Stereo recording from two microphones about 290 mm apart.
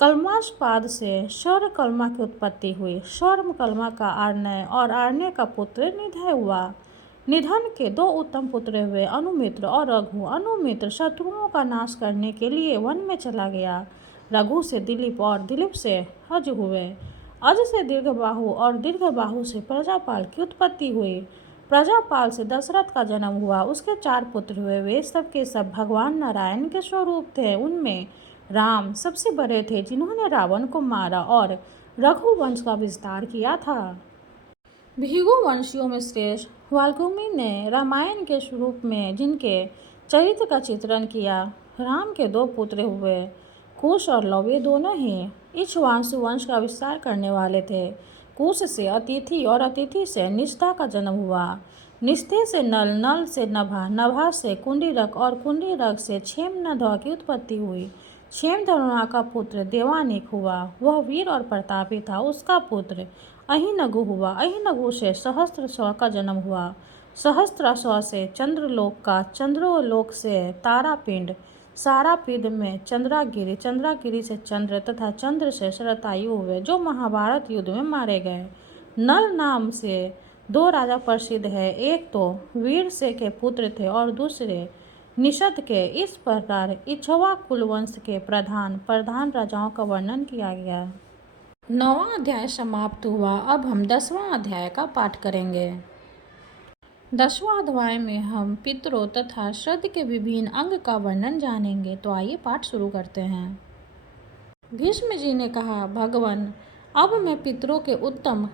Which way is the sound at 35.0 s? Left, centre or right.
Centre.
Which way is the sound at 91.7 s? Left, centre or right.
Centre.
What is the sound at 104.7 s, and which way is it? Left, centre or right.
A woman's voice, centre.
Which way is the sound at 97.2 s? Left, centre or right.
Centre.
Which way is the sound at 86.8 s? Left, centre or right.
Centre.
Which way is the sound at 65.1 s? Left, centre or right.
Centre.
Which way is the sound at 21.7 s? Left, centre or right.
Centre.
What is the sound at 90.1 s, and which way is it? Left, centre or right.
A woman's voice, centre.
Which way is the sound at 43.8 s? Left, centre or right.
Centre.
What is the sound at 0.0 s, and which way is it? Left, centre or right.
A woman's voice, centre.